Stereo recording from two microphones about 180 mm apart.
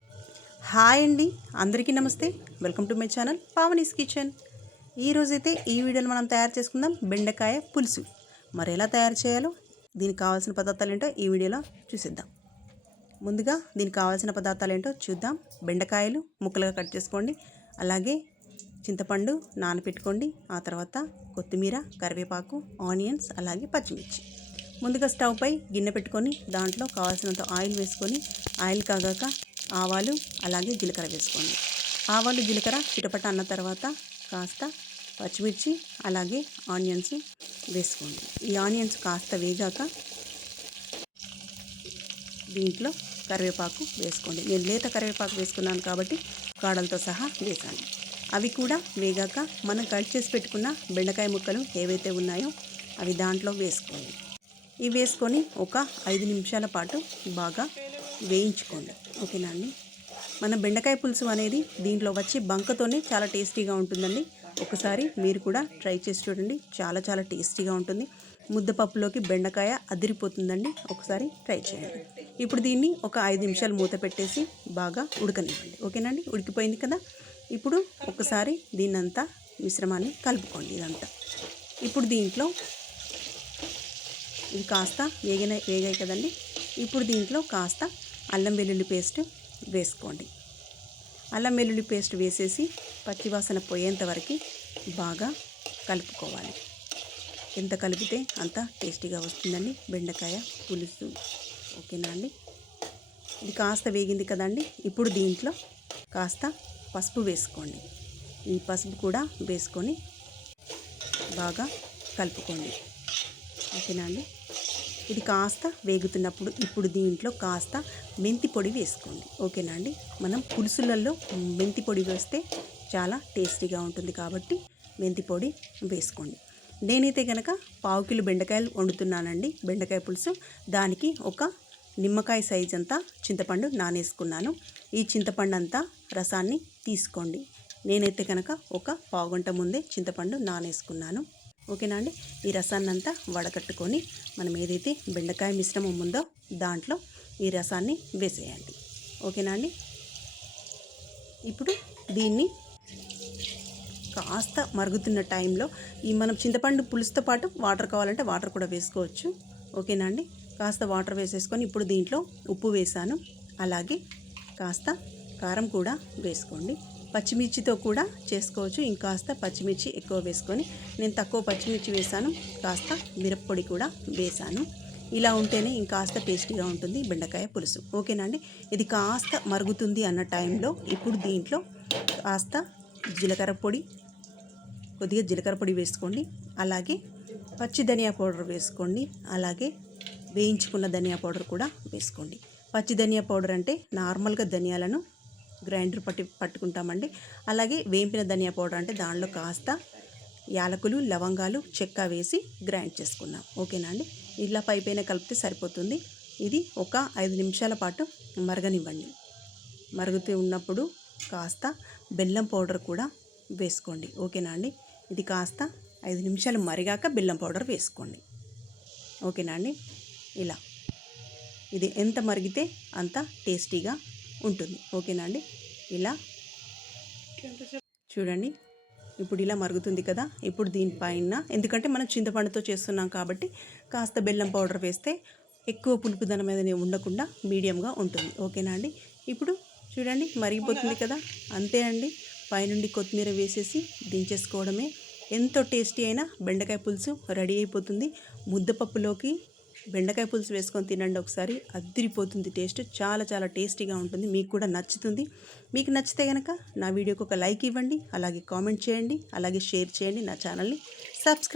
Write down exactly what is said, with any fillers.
Hi అండి, అందరికీ నమస్తే. Welcome to my channel Pavani's kitchen. ఈరోజైతే ఈ వీడియోలో మనం తయారు చేసుకుందాం బెండకాయ పులుసు. మరి ఎలా తయారు చేయాలో, దీనికి కావాల్సిన పదార్థాలు ఏంటో ఈ వీడియోలో చూసిద్దాం. ముందుగా దీనికి కావాల్సిన పదార్థాలు ఏంటో చూద్దాం. బెండకాయలు ముక్కలుగా కట్ చేసుకోండి. అలాగే చింతపండు నానబెట్టుకోండి. ఆ తర్వాత కొత్తిమీర, కరివేపాకు, ఆనియన్స్, అలాగే పచ్చిమిర్చి. ముందుగా స్టవ్ పై గిన్నె పెట్టుకొని దాంట్లో కావాల్సినంత ఆయిల్ వేసుకొని ఆయిల్ కాగాక ఆవాలు అలాగే జీలకర్ర వేసుకోండి. ఆవాలు జీలకర్ర చిటపట అన్న తర్వాత కాస్త పచ్చిమిర్చి అలాగే ఆనియన్స్ వేసుకోండి. ఈ ఆనియన్స్ కాస్త వేగాక దీంట్లో కరివేపాకు వేసుకోండి. నేను లేత కరివేపాకు వేసుకున్నాను కాబట్టి కాడలతో సహా వేసాను. అవి కూడా వేగాక మనం కట్ చేసి పెట్టుకున్న బెండకాయ ముక్కలు ఏవైతే ఉన్నాయో అవి దాంట్లో వేసుకోండి. ఇవి వేసుకొని ఒక ఐదు నిమిషాల పాటు బాగా వేయించుకోండి. ఓకేనా అండి. మన బెండకాయ పులుసు అనేది దీంట్లో వచ్చి బంకతోనే చాలా టేస్టీగా ఉంటుందండి. ఒకసారి మీరు కూడా ట్రై చేసి చూడండి. చాలా చాలా టేస్టీగా ఉంటుంది. ముద్దపప్పులోకి బెండకాయ అదిరిపోతుందండి. ఒకసారి ట్రై చేయండి. ఇప్పుడు దీన్ని ఒక ఐదు నిమిషాలు మూత పెట్టేసి బాగా ఉడకనివ్వండి. ఓకేనండి. ఉడికిపోయింది కదా. ఇప్పుడు ఒకసారి దీన్నంతా మిశ్రమాన్ని కలుపుకోండి. ఇదంతా ఇప్పుడు దీంట్లో ఇది కాస్త వేగిన వేగాయి కదండి. ఇప్పుడు దీంట్లో కాస్త అల్లం వెల్లుల్లి పేస్ట్ వేసుకోండి. అల్లం వెల్లుల్లి పేస్ట్ వేసేసి పచ్చివాసన పోయేంత వరకు బాగా కలుపుకోవాలి. ఎంత కలిపితే అంత టేస్టీగా వస్తుందండి బెండకాయ పులుసు. ఓకేనా అండి. ఇది కాస్త వేగింది కదండి. ఇప్పుడు దీంట్లో కాస్త పసుపు వేసుకోండి. ఈ పసుపు కూడా వేసుకొని బాగా కలుపుకోండి. ఓకేనా అండి. ఇది కాస్త వేగుతున్నప్పుడు ఇప్పుడు దీంట్లో కాస్త మెంతి పొడి వేసుకోండి. ఓకేనా అండి. మనం పులుసులలో మెంతి పొడి వేస్తే చాలా టేస్టీగా ఉంటుంది కాబట్టి మెంతి పొడి వేసుకోండి. నేనైతే కనుక పావు కిలో బెండకాయలు వండుతున్నానండి. బెండకాయ పులుసు దానికి ఒక నిమ్మకాయ సైజ్ అంతా చింతపండు నానేసుకున్నాను. ఈ చింతపండు అంతా రసాన్ని తీసుకోండి. నేనైతే కనుక ఒక పావు గంట ముందే చింతపండు నానేసుకున్నాను. ఓకేనా అండి. ఈ రసాన్ని అంతా వడకట్టుకొని మనం ఏదైతే బెండకాయ మిశ్రమం ఉందో దాంట్లో ఈ రసాన్ని వేసేయండి. ఓకేనా అండి. ఇప్పుడు దీన్ని కాస్త మరుగుతున్న టైంలో ఈ మనం చింతపండు పులుసుతో పాటు వాటర్ కావాలంటే వాటర్ కూడా వేసుకోవచ్చు. ఓకేనా అండి. కాస్త వాటర్ వేసేసుకొని ఇప్పుడు దీంట్లో ఉప్పు వేసాను. అలాగే కాస్త కారం కూడా వేసుకోండి. పచ్చిమిర్చితో కూడా చేసుకోవచ్చు. ఇంకాస్త పచ్చిమిర్చి ఎక్కువ వేసుకొని, నేను తక్కువ పచ్చిమిర్చి వేసాను. కాస్త మిరప్పొడి కూడా వేసాను. ఇలా ఉంటేనే ఇంకాస్త టేస్టీగా ఉంటుంది బెండకాయ పులుసు. ఓకేనా అండి. ఇది కాస్త మరుగుతుంది అన్న టైంలో ఇప్పుడు దీంట్లో కాస్త జీలకర్ర పొడి, కొద్దిగా జీలకర్ర పొడి వేసుకోండి. అలాగే పచ్చి ధనియా పౌడర్ వేసుకోండి. అలాగే వేయించుకున్న ధనియా పౌడర్ కూడా వేసుకోండి. పచ్చి ధనియా పౌడర్ అంటే నార్మల్గా ధనియాలను గ్రైండర్ పట్టి పట్టుకుంటామండి. అలాగే వేంపిన ధనియా పౌడర్ అంటే దానిలో కాస్త యాలకులు, లవంగాలు, చెక్క వేసి గ్రైండ్ చేసుకున్నాం. ఓకేనా అండి. ఇలా పైపైన కలిపితే సరిపోతుంది. ఇది ఒక ఐదు నిమిషాల పాటు మరగనివ్వండి. మరుగుతూ ఉన్నప్పుడు కాస్త బెల్లం పౌడర్ కూడా వేసుకోండి. ఓకేనా అండి. ఇది కాస్త ఐదు నిమిషాలు మరిగాక బెల్లం పౌడర్ వేసుకోండి. ఓకేనా అండి. ఇలా ఇది ఎంత మరిగితే అంత టేస్టీగా ఉంటుంది. ఓకేనా అండి. ఇలా చూడండి. ఇప్పుడు ఇలా మరుగుతుంది కదా. ఇప్పుడు దీనిపైన ఎందుకంటే మనం చింతపండుతో చేస్తున్నాం కాబట్టి కాస్త బెల్లం పౌడర్ వేస్తే ఎక్కువ పులుపుదనం అనేది ఉండకుండా మీడియంగా ఉంటుంది. ఓకేనా అండి. ఇప్పుడు చూడండి మరిగిపోతుంది కదా. అంతే అండి. పైనుండి కొత్తిమీర వేసేసి దించేసుకోవడమే. ఎంతో టేస్టీ అయిన బెండకాయ పులుసు రెడీ అయిపోతుంది. ముద్దపప్పులోకి బెండకాయ పులుసు వేసుకొని తినండి ఒకసారి. అదిరిపోతుంది టేస్ట్. చాలా చాలా టేస్టీగా ఉంటుంది. మీకు కూడా నచ్చుతుంది. మీకు నచ్చితే కనుక నా వీడియోకి ఒక లైక్ ఇవ్వండి. అలాగే కామెంట్ చేయండి. అలాగే షేర్ చేయండి. నా ఛానల్ని సబ్స్క్రైబ్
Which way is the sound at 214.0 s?
15° left (ahead or behind).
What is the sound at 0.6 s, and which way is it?
A woman's voice, 15° left (ahead or behind).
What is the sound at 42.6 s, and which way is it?
Frying, 15° left (ahead or behind).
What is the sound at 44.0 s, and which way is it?
Speech, 15° left (ahead or behind).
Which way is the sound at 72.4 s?
10° left (ahead or behind).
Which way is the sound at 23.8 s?
10° left (ahead or behind).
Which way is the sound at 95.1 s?
15° left (ahead or behind).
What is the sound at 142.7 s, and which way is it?
Speech, 15° left (ahead or behind).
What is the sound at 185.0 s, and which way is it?
A woman's voice, 15° left (ahead or behind).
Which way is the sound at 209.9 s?
15° left (ahead or behind).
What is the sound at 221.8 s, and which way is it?
A woman's voice, 15° left (ahead or behind).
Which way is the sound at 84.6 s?
15° left (ahead or behind).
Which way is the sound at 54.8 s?
15° left (ahead or behind).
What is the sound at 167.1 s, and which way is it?
A woman's voice, 15° left (ahead or behind).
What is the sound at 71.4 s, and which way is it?
A woman's voice, 15° left (ahead or behind).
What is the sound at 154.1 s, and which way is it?
Speech, 15° left (ahead or behind).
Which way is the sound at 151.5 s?
20° left (ahead or behind).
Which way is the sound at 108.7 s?
15° left (ahead or behind).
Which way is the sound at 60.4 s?
10° left (ahead or behind).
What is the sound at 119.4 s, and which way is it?
Speech, 15° left (ahead or behind).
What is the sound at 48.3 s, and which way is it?
Frying, 15° left (ahead or behind).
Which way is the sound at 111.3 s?
15° left (ahead or behind).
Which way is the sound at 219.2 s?
10° left (ahead or behind).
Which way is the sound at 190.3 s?
15° left (ahead or behind).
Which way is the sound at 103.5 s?
15° left (ahead or behind).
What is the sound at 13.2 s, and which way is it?
A woman's voice, 15° left (ahead or behind).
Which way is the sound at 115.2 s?
15° left (ahead or behind).